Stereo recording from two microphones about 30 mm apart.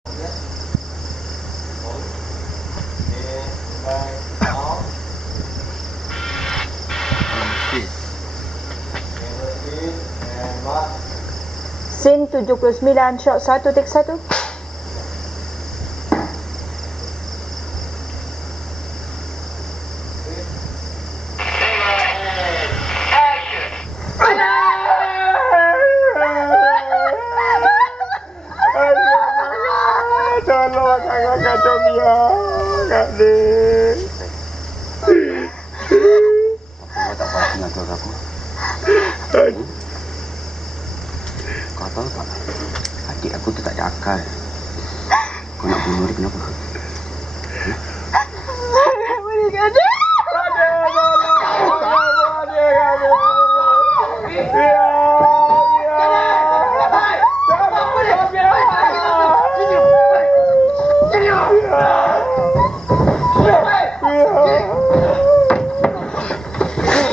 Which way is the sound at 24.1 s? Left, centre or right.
Left.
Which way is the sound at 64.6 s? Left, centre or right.
Left.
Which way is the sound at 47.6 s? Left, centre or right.
Left.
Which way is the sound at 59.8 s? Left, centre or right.
Left.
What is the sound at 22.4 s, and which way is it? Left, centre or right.
Vehicle, centre.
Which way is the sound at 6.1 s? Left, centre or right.
Centre.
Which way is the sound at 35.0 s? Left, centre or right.
Left.